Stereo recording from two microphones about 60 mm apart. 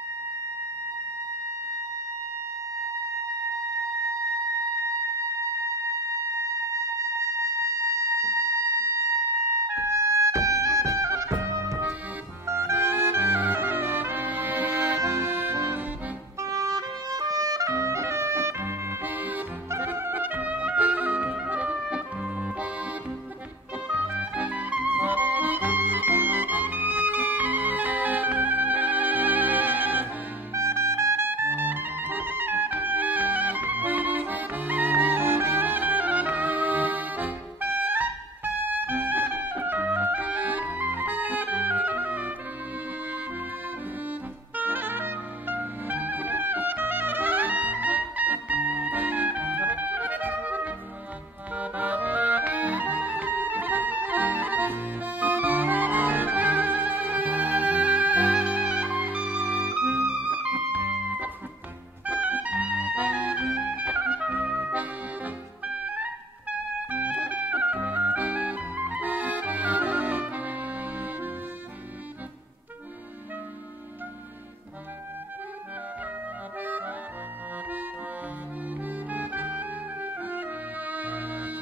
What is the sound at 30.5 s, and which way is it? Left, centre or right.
Brass instrument, right.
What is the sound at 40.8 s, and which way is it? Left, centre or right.
Music, right.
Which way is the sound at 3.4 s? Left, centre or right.
Right.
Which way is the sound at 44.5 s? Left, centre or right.
Right.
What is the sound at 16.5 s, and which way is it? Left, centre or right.
Trumpet, right.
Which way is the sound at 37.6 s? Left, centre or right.
Right.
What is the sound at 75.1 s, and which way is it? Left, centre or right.
Clarinet, right.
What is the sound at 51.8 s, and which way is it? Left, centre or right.
Music, right.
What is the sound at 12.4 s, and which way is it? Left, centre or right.
Music, right.